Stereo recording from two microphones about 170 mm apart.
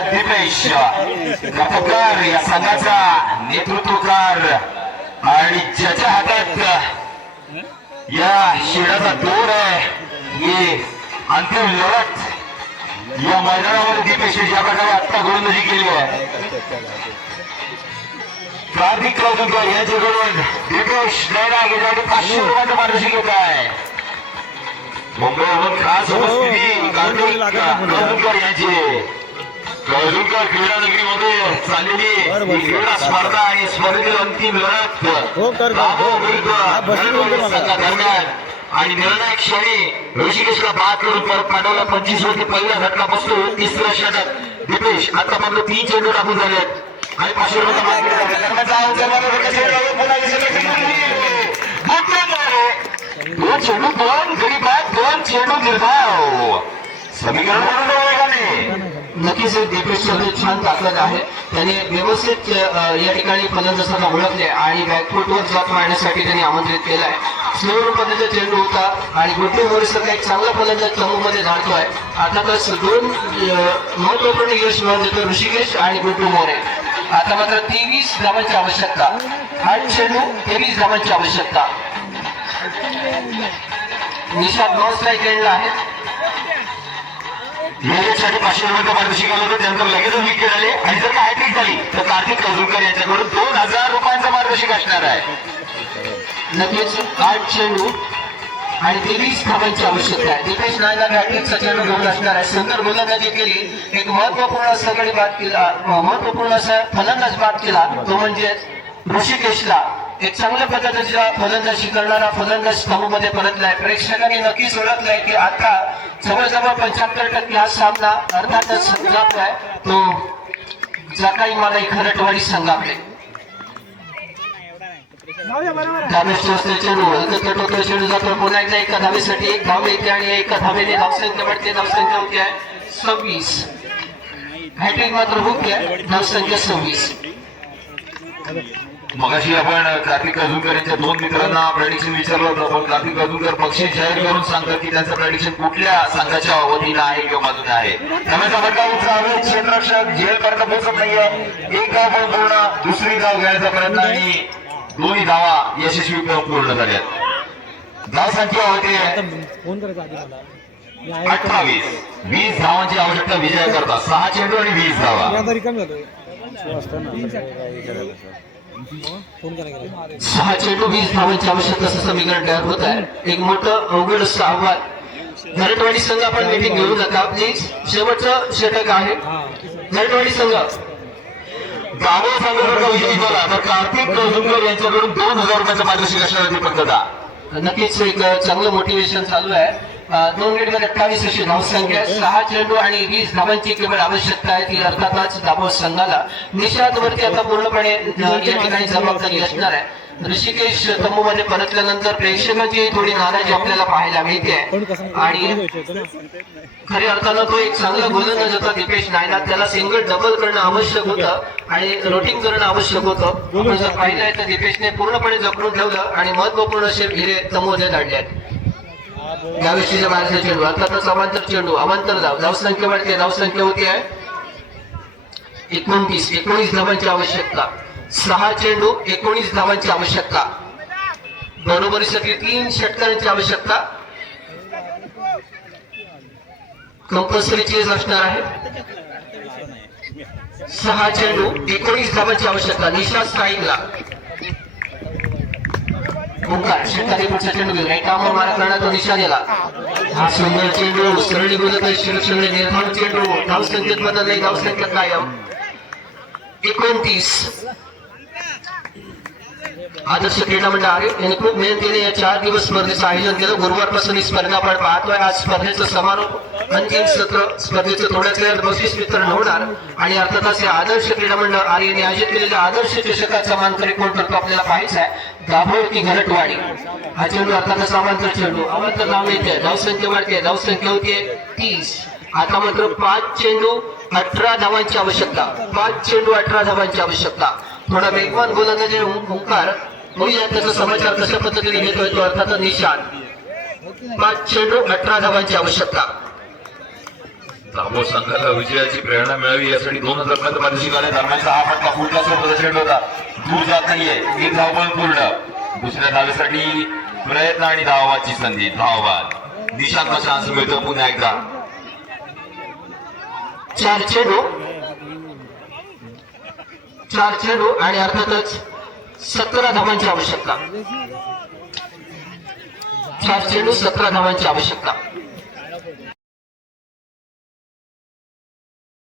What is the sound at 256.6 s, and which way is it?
A man's voice, centre (ahead or behind).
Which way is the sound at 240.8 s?
Centre (ahead or behind).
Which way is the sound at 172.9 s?
Centre (ahead or behind).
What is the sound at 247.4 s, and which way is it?
A man's voice, 5° right (ahead or behind).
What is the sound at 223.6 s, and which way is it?
A man's voice, centre (ahead or behind).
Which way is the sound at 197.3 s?
5° right (ahead or behind).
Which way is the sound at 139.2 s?
Centre (ahead or behind).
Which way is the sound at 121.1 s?
Centre (ahead or behind).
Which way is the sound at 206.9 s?
5° right (ahead or behind).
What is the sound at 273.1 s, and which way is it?
A man's voice, 10° right (ahead or behind).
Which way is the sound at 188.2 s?
Centre (ahead or behind).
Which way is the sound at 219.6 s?
Centre (ahead or behind).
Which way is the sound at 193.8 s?
10° right (ahead or behind).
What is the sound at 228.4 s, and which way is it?
A man's voice, 25° right (ahead or behind).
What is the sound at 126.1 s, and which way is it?
Speech, centre (ahead or behind).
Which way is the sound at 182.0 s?
Centre (ahead or behind).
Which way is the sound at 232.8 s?
Centre (ahead or behind).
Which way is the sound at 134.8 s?
Centre (ahead or behind).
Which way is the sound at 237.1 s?
Centre (ahead or behind).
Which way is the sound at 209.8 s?
30° right (ahead or behind).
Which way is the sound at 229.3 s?
5° right (ahead or behind).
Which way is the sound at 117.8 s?
Centre (ahead or behind).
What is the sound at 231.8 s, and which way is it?
A man's voice, 25° right (ahead or behind).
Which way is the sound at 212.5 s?
5° right (ahead or behind).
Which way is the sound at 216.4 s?
30° right (ahead or behind).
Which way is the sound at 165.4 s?
40° left (ahead or behind).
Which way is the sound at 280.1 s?
Centre (ahead or behind).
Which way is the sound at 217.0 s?
Centre (ahead or behind).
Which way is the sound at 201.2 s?
10° right (ahead or behind).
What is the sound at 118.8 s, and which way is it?
Speech, 60° left (ahead or behind).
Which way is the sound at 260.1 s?
Centre (ahead or behind).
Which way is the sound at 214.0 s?
5° right (ahead or behind).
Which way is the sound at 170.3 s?
5° left (ahead or behind).